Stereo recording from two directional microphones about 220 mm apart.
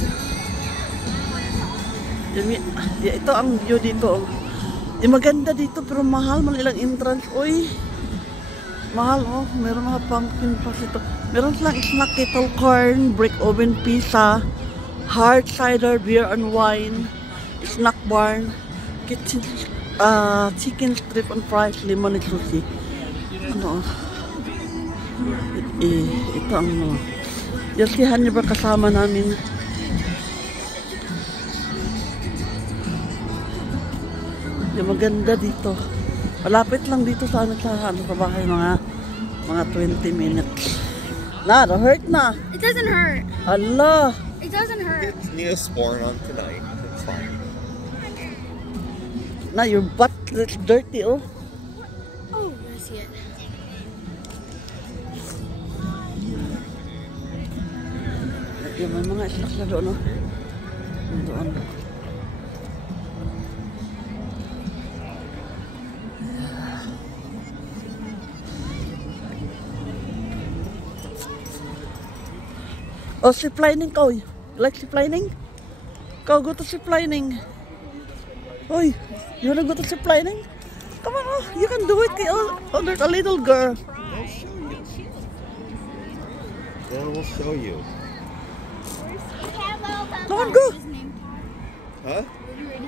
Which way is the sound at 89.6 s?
5° left (ahead or behind).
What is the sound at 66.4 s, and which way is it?
Music, 15° left (ahead or behind).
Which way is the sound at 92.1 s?
60° left (ahead or behind).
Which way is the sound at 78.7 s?
10° left (ahead or behind).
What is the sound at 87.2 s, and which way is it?
Speech, 40° left (ahead or behind).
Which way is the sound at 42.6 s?
60° left (ahead or behind).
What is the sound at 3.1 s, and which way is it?
A woman's voice, 5° left (ahead or behind).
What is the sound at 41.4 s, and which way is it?
Speech, 20° left (ahead or behind).